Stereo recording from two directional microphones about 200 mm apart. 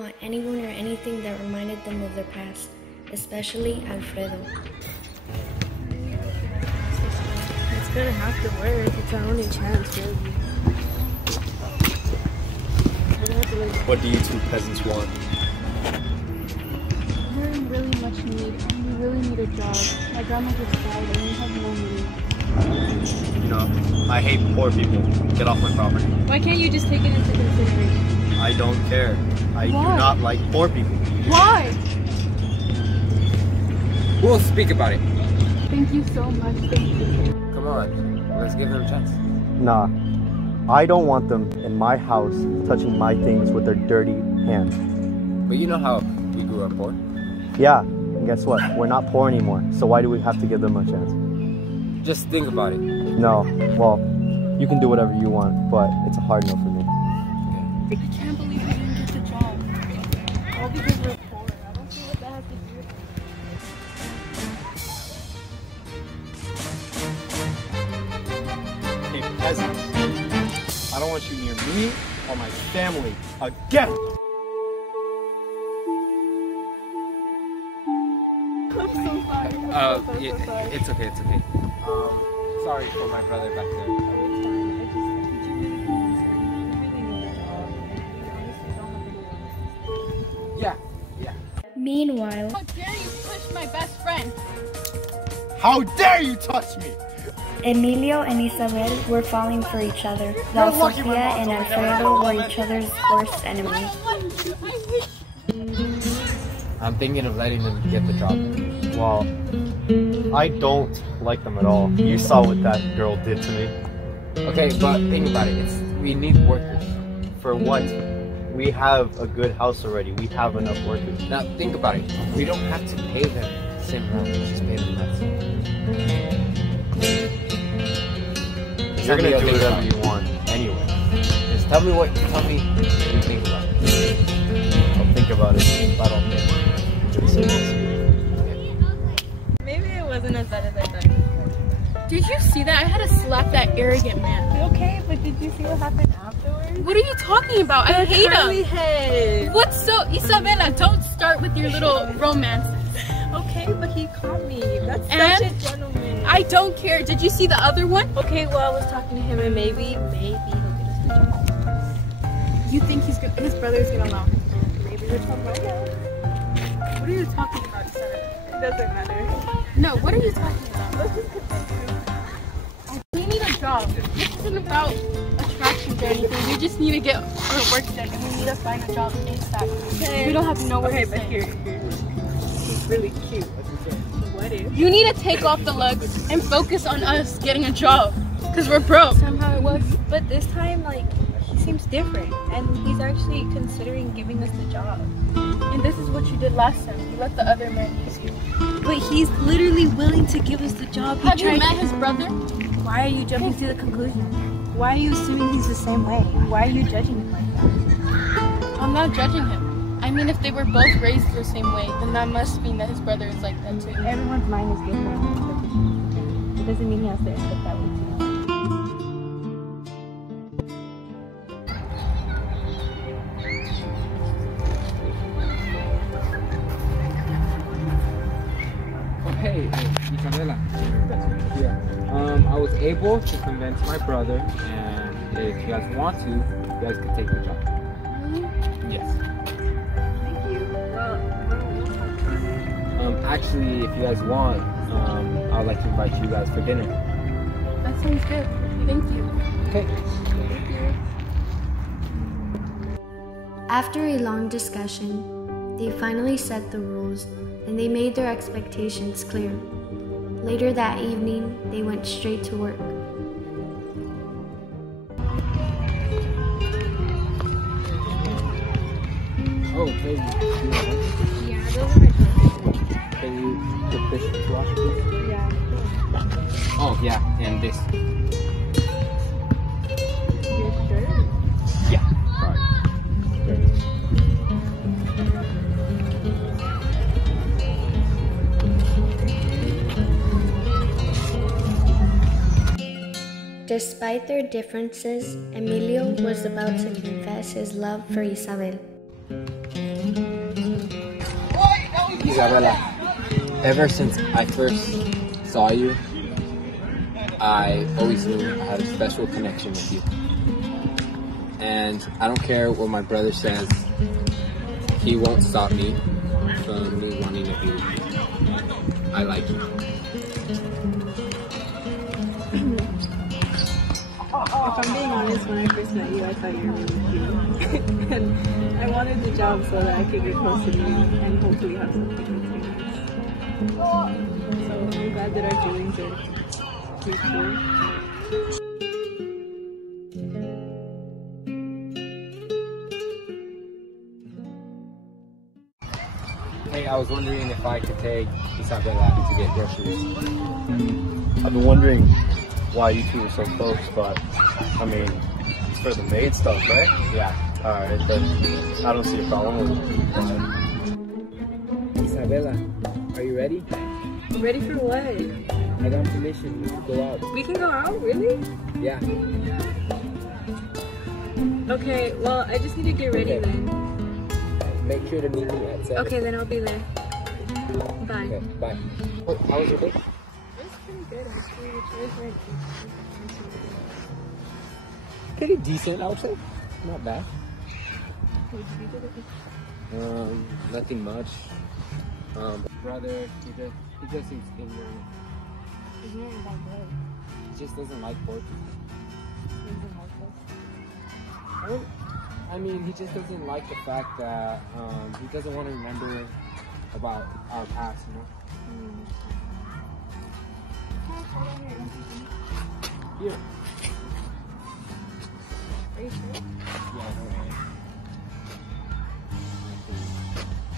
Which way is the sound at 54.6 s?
25° right (ahead or behind).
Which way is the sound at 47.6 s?
10° right (ahead or behind).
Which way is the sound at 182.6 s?
15° right (ahead or behind).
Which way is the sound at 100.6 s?
15° left (ahead or behind).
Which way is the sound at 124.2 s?
Centre (ahead or behind).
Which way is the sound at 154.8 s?
5° right (ahead or behind).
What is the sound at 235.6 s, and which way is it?
Speech, 10° right (ahead or behind).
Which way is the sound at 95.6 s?
Centre (ahead or behind).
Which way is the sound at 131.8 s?
15° right (ahead or behind).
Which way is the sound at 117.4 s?
Centre (ahead or behind).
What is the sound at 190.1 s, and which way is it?
Speech, 5° right (ahead or behind).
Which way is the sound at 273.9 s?
Centre (ahead or behind).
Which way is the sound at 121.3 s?
15° right (ahead or behind).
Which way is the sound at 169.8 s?
15° right (ahead or behind).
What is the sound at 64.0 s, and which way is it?
Music, centre (ahead or behind).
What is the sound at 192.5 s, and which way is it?
Speech, 5° right (ahead or behind).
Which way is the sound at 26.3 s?
55° right (ahead or behind).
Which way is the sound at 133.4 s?
Centre (ahead or behind).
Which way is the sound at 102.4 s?
Centre (ahead or behind).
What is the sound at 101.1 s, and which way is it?
Speech, centre (ahead or behind).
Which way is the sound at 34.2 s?
Centre (ahead or behind).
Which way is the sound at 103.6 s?
20° left (ahead or behind).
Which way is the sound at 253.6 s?
Centre (ahead or behind).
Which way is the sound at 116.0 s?
10° right (ahead or behind).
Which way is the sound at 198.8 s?
5° right (ahead or behind).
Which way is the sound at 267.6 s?
50° right (ahead or behind).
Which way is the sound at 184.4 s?
Centre (ahead or behind).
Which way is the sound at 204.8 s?
25° left (ahead or behind).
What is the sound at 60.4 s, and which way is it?
Run, 55° right (ahead or behind).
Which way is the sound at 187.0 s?
Centre (ahead or behind).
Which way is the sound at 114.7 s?
Centre (ahead or behind).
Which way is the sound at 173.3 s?
10° left (ahead or behind).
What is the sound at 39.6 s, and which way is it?
Speech, 15° right (ahead or behind).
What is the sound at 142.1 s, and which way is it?
Speech, 5° right (ahead or behind).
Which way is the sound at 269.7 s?
Centre (ahead or behind).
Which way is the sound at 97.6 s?
Centre (ahead or behind).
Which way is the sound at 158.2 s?
Centre (ahead or behind).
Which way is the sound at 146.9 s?
10° right (ahead or behind).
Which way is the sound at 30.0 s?
5° left (ahead or behind).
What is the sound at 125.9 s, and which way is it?
Music, centre (ahead or behind).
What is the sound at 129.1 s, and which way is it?
Speech, centre (ahead or behind).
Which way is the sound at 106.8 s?
15° right (ahead or behind).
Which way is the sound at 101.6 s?
15° left (ahead or behind).